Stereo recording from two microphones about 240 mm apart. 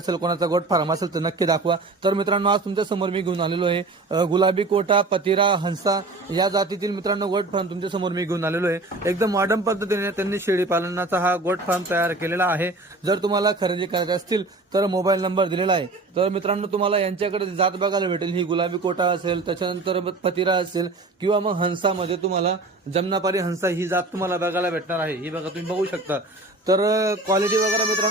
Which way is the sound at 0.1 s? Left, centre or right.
Centre.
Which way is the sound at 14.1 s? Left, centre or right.
Centre.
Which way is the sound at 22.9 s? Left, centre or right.
Centre.